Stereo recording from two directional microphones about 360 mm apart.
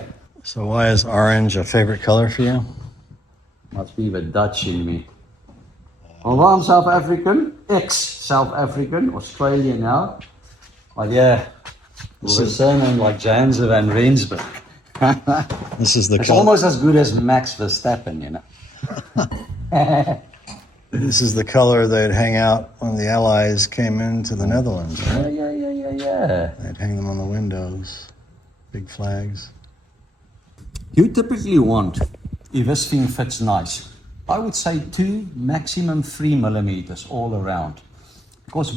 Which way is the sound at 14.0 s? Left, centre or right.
Centre.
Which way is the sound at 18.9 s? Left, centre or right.
Centre.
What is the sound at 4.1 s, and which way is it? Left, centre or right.
A man's voice, centre.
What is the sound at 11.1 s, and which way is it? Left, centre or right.
A man's voice, centre.